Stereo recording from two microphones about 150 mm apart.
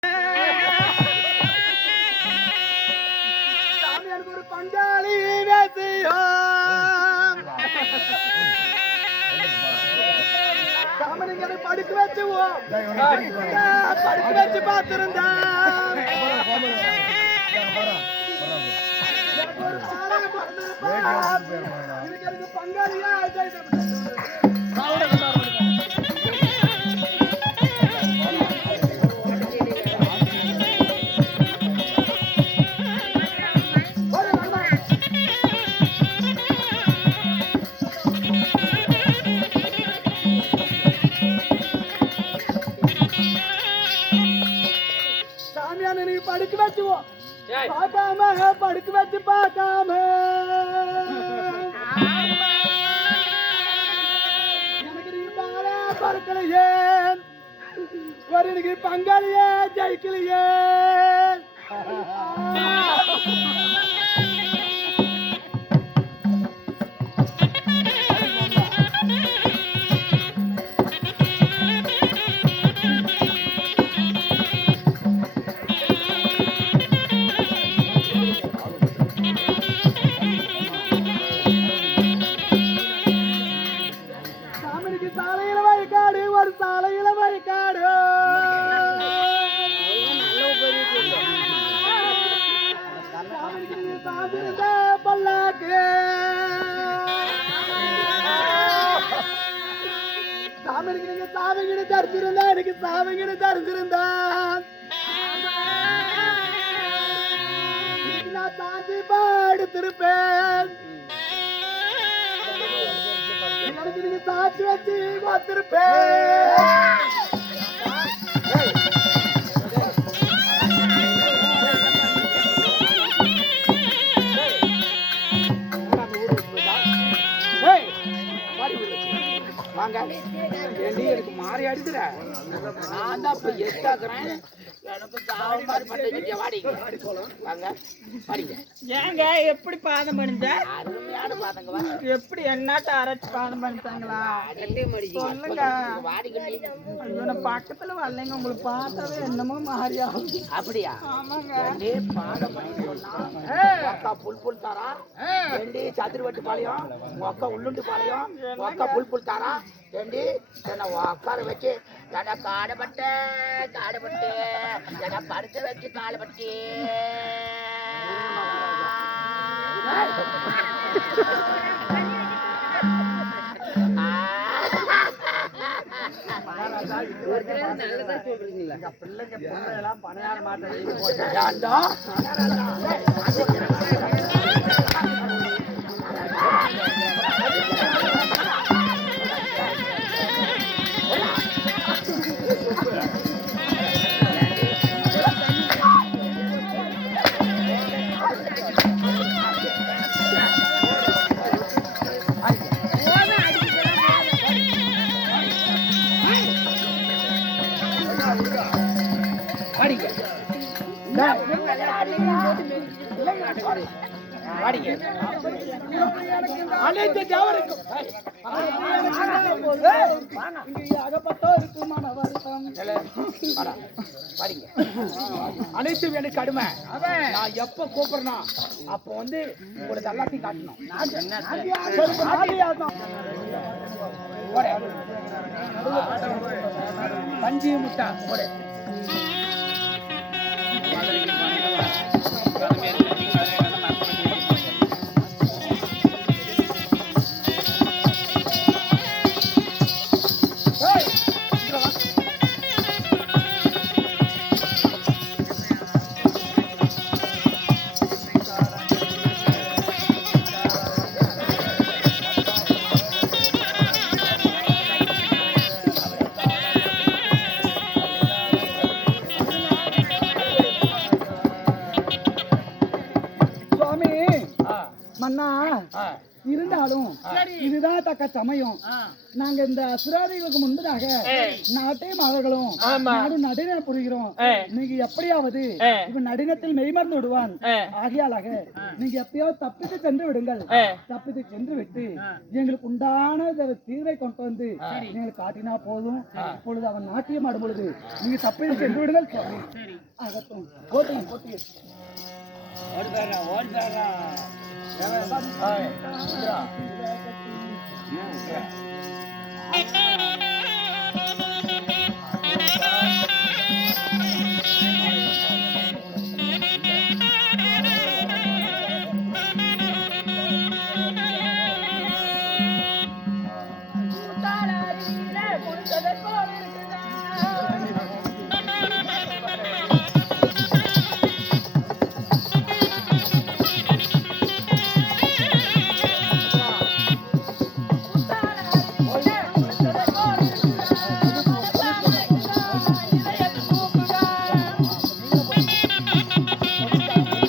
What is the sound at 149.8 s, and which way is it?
A woman's voice, 30° left (ahead or behind).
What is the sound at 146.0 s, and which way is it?
A woman's voice, 30° left (ahead or behind).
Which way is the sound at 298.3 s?
65° left (ahead or behind).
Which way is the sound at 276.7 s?
70° left (ahead or behind).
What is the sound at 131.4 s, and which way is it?
Music, 15° left (ahead or behind).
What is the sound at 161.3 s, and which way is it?
Speech, 15° right (ahead or behind).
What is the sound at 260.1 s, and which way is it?
Music, 15° left (ahead or behind).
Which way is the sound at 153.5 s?
Centre (ahead or behind).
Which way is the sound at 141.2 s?
20° left (ahead or behind).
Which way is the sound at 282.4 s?
65° left (ahead or behind).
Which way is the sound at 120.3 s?
15° right (ahead or behind).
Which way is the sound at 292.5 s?
70° left (ahead or behind).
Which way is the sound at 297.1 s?
50° left (ahead or behind).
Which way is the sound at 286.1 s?
60° left (ahead or behind).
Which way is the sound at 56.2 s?
10° right (ahead or behind).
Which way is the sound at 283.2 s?
90° left.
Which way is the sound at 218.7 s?
90° left.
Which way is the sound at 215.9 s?
90° left.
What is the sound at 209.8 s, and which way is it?
Music, 70° left (ahead or behind).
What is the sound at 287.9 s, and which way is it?
Speech, 60° left (ahead or behind).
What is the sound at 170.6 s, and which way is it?
Sheep, 10° right (ahead or behind).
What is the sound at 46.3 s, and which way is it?
Speech, 20° right (ahead or behind).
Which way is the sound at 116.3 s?
15° left (ahead or behind).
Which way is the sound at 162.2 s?
15° right (ahead or behind).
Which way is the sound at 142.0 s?
90° right.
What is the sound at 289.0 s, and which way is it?
Speech, 80° left.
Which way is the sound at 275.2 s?
20° left (ahead or behind).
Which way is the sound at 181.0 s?
20° left (ahead or behind).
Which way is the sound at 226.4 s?
5° right (ahead or behind).